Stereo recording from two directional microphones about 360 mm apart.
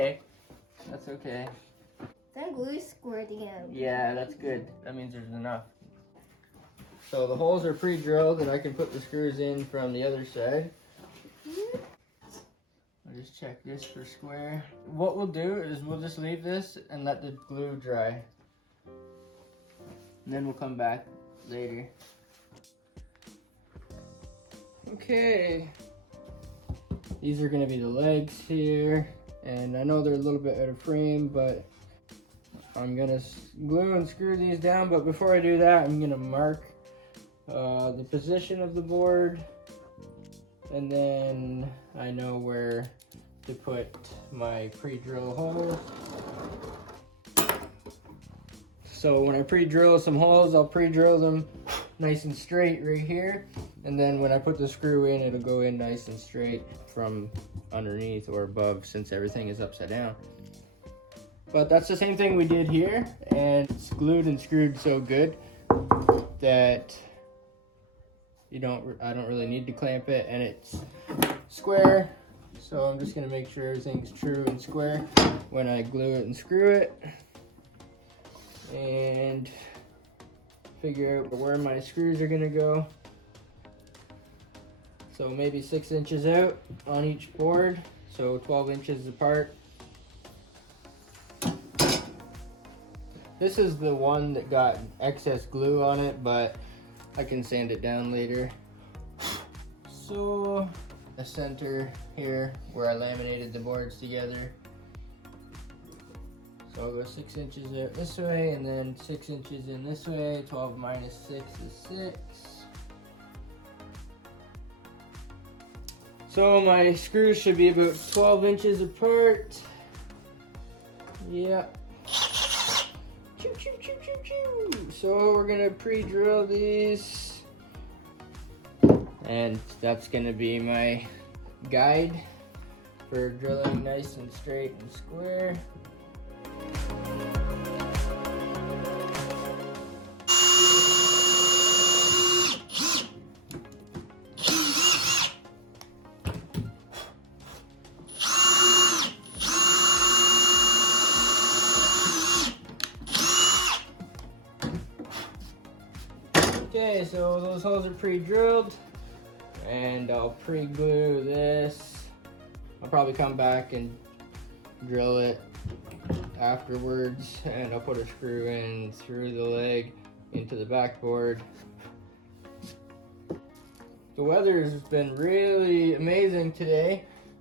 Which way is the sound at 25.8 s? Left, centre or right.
Centre.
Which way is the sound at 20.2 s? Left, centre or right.
Centre.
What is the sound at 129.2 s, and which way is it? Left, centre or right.
Speech, centre.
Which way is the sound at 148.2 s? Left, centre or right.
Centre.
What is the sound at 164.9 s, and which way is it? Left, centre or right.
Speech, right.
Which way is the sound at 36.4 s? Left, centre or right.
Centre.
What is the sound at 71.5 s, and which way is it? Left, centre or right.
Speech, centre.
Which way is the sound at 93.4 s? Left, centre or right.
Right.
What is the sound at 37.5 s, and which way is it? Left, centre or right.
Speech, right.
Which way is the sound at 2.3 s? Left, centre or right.
Centre.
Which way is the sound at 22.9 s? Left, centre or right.
Centre.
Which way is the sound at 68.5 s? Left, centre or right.
Right.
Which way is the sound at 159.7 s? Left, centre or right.
Centre.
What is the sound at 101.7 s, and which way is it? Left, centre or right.
Speech, centre.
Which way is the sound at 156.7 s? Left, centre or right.
Centre.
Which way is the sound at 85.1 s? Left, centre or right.
Right.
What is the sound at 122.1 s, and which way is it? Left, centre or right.
Filing, centre.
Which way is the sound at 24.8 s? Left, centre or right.
Right.